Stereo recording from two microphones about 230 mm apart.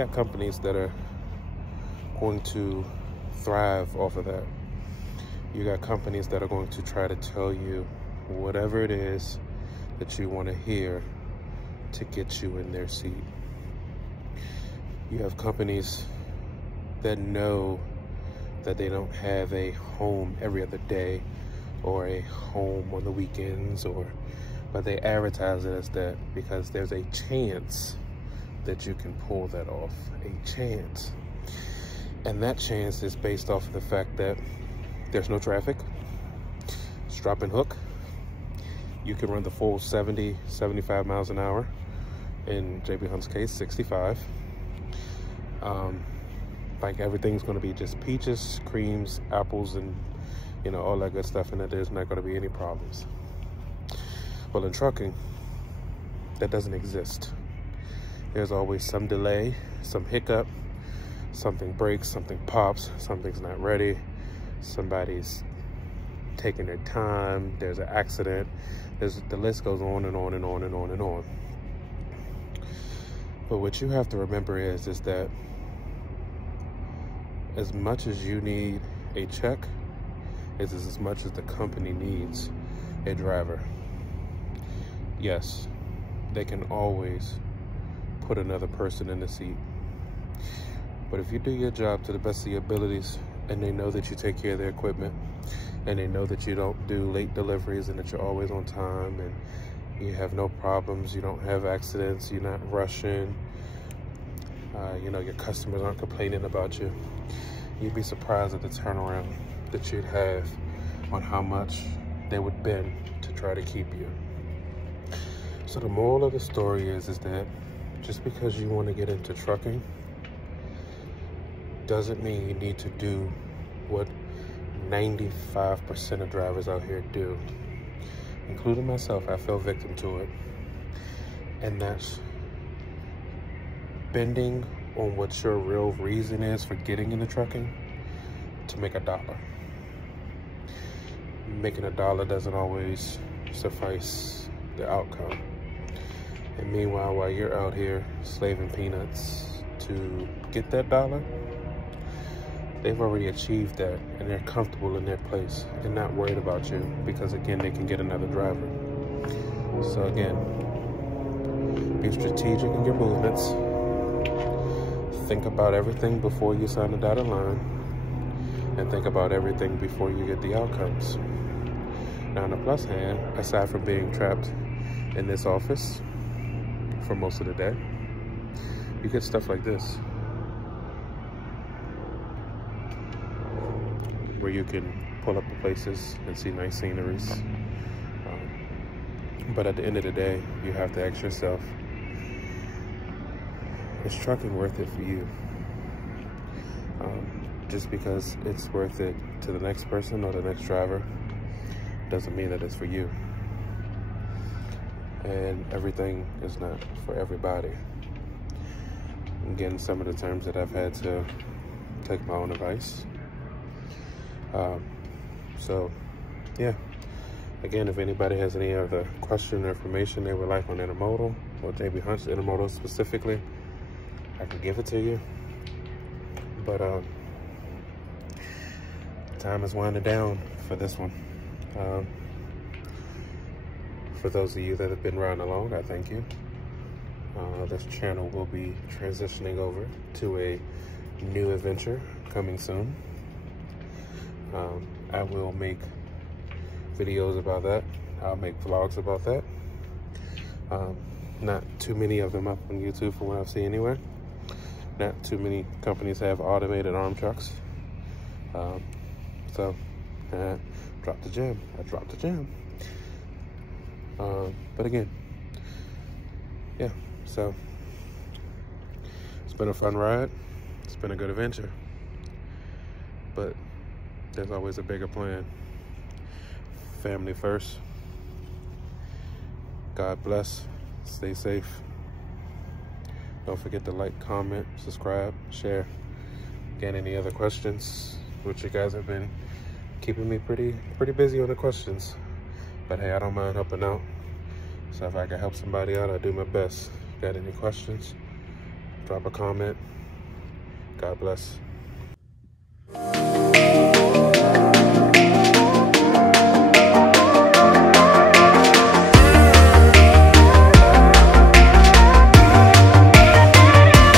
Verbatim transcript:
companies that are going to thrive off of that. You got companies that are going to try to tell you whatever it is that you want to hear to get you in their seat. You have companies that know that they don't have a home every other day or a home on the weekends, or but they advertise it as that because there's a chance that you can pull that off, a chance. And that chance is based off of the fact that there's no traffic, it's drop and hook. You can run the full seventy, seventy-five miles an hour. In J B Hunt's case, sixty-five. Um, like everything's gonna be just peaches, creams, apples, and you know, all that good stuff, and that there's not gonna be any problems. Well, in trucking, that doesn't exist. There's always some delay, some hiccup, something breaks, something pops, something's not ready, somebody's taking their time, there's an accident, there's, the list goes on and on and on and on and on. But what you have to remember is, is that as much as you need a check, is as much as the company needs a driver. Yes, they can always put another person in the seat. But if you do your job to the best of your abilities, and they know that you take care of their equipment, and they know that you don't do late deliveries, and that you're always on time, and you have no problems, you don't have accidents, you're not rushing, uh, you know, your customers aren't complaining about you, you'd be surprised at the turnaround that you'd have on how much they would bend to try to keep you. So the moral of the story is, is that just because you want to get into trucking doesn't mean you need to do what ninety-five percent of drivers out here do, including myself. I fell victim to it, and that's bending on what your real reason is for getting into trucking to make a dollar. Making a dollar doesn't always suffice the outcome. And meanwhile, while you're out here slaving peanuts to get that dollar, they've already achieved that, and they're comfortable in their place and not worried about you because, again, they can get another driver. So again, be strategic in your movements. Think about everything before you sign the dotted line, and think about everything before you get the outcomes. Now on the plus hand, aside from being trapped in this office for most of the day, you get stuff like this, where you can pull up the places and see nice sceneries. Um, but at the end of the day, you have to ask yourself, is trucking worth it for you? Um, just because it's worth it to the next person or the next driver doesn't mean that it's for you. And everything is not for everybody. Again, some of the terms that I've had to take my own advice. Um, so, yeah. Again, if anybody has any other question or information they would like on intermodal, or J B Hunt's intermodal specifically, I can give it to you. But um, time is winding down for this one. Um, for those of you that have been riding along, I thank you. Uh, this channel will be transitioning over to a new adventure coming soon. Um, I will make videos about that. I'll make vlogs about that. Um, not too many of them up on YouTube from what I've seen anyway. Not too many companies have automated arm trucks. Um, so, uh, dropped the gem. I dropped the gem. Um, but again, yeah, so it's been a fun ride. It's been a good adventure. But there's always a bigger plan. Family first. God bless. Stay safe. Don't forget to like, comment, subscribe, share. Again, any other questions, which you guys have been keeping me pretty pretty busy on the questions. But hey, I don't mind helping out. So if I can help somebody out, I do my best. Got any questions? Drop a comment. God bless.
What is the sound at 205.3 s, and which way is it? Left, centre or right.
Speech, centre.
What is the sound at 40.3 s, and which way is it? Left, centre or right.
Speech, centre.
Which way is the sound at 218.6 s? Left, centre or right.
Centre.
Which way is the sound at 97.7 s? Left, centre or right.
Centre.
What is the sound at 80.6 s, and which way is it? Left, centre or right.
Speech, centre.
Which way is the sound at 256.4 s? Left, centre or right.
Centre.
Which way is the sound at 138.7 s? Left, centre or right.
Centre.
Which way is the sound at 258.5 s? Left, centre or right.
Centre.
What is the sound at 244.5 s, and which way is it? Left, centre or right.
Speech, centre.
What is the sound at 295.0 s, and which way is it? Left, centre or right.
Speech, centre.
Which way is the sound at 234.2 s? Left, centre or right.
Centre.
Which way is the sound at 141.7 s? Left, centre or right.
Centre.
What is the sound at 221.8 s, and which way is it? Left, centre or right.
Speech, centre.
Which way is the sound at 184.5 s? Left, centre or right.
Centre.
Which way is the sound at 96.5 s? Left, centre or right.
Centre.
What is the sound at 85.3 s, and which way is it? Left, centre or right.
Speech, centre.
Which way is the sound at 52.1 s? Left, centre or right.
Centre.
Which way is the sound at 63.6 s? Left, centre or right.
Centre.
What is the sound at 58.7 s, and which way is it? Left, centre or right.
Speech, centre.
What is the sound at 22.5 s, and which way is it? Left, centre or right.
Speech, centre.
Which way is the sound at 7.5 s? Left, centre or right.
Centre.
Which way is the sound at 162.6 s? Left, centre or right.
Centre.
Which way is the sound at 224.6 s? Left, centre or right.
Centre.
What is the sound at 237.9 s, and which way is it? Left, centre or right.
Speech, centre.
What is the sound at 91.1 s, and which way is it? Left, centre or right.
Speech, centre.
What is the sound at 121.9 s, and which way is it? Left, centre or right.
A man's voice, centre.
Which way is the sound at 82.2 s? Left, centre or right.
Centre.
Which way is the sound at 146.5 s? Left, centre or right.
Centre.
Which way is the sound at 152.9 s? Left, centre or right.
Centre.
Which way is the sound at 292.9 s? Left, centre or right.
Centre.